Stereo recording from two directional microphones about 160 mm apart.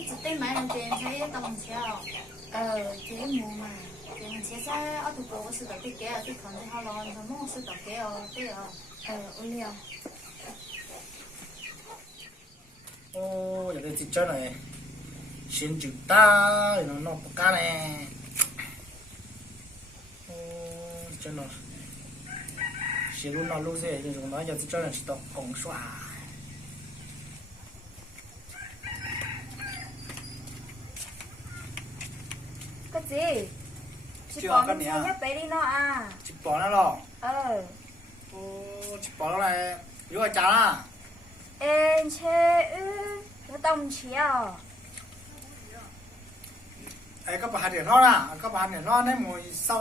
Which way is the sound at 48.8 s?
15° right (ahead or behind).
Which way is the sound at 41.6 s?
Centre (ahead or behind).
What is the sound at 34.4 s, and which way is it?
A man's voice, 10° right (ahead or behind).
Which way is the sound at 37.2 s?
5° right (ahead or behind).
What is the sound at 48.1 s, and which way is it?
Female singing, 5° right (ahead or behind).